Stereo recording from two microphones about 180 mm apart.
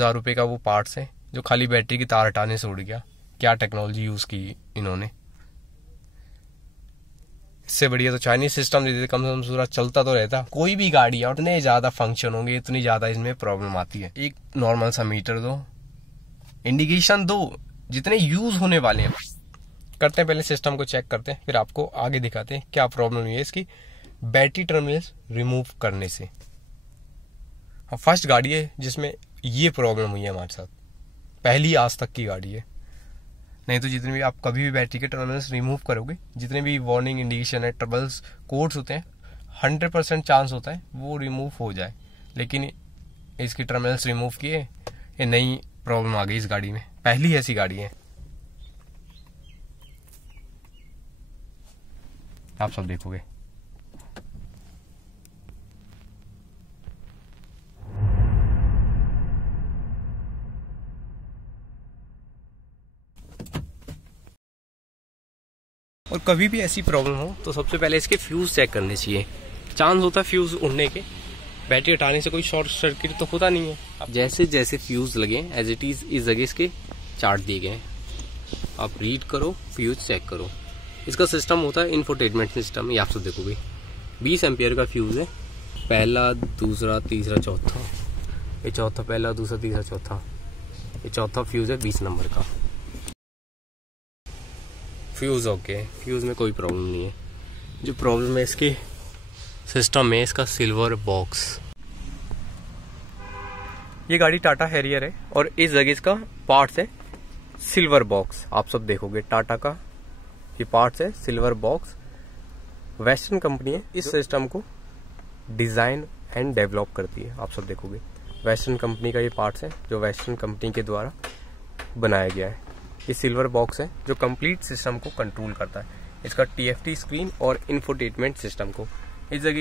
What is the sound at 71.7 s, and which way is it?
Speech, 30° left (ahead or behind).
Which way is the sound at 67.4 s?
35° left (ahead or behind).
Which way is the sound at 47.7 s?
10° left (ahead or behind).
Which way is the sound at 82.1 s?
15° left (ahead or behind).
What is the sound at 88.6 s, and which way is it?
A man's voice, 10° left (ahead or behind).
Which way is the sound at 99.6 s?
5° left (ahead or behind).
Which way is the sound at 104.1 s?
10° left (ahead or behind).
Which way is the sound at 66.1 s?
Centre (ahead or behind).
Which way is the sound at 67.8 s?
15° left (ahead or behind).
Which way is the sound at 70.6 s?
15° left (ahead or behind).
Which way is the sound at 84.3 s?
30° left (ahead or behind).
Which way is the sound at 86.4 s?
35° left (ahead or behind).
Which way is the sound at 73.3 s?
25° left (ahead or behind).